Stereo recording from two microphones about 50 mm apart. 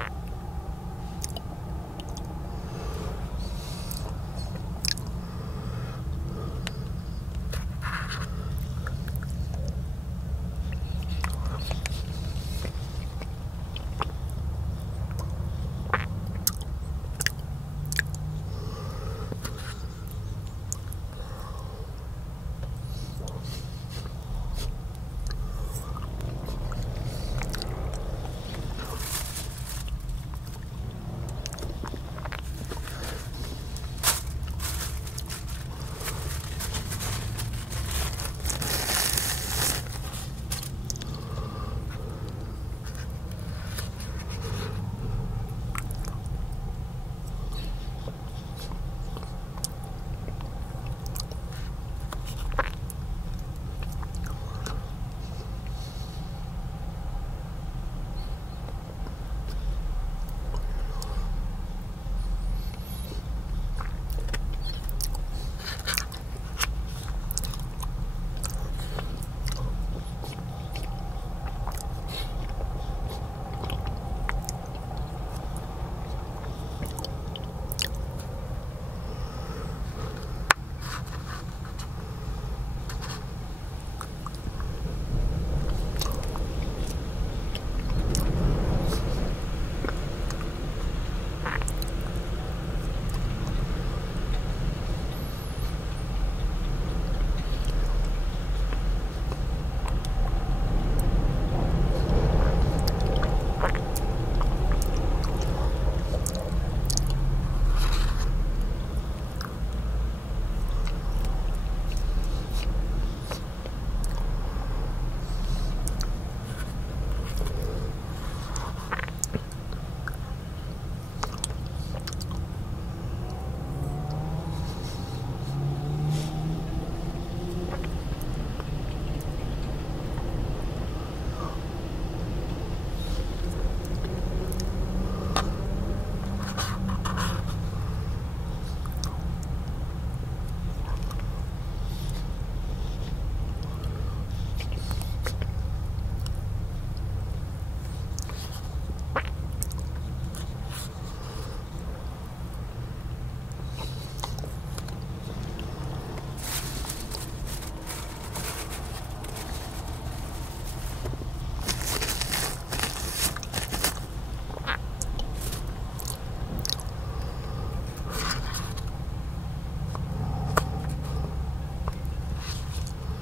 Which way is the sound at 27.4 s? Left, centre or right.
Right.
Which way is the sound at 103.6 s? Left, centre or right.
Right.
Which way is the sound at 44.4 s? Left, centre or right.
Right.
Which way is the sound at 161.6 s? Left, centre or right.
Right.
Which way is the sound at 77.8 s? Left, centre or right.
Right.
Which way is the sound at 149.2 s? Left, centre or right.
Right.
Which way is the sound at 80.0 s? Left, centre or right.
Right.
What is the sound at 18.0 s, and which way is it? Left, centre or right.
Chewing, right.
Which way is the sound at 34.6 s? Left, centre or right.
Centre.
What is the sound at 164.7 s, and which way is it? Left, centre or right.
Duck, right.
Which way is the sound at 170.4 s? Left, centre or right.
Right.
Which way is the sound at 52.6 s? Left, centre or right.
Right.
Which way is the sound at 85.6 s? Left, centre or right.
Right.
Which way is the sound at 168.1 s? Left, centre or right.
Right.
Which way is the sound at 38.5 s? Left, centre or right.
Right.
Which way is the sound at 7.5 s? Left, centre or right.
Right.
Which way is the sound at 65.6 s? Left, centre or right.
Right.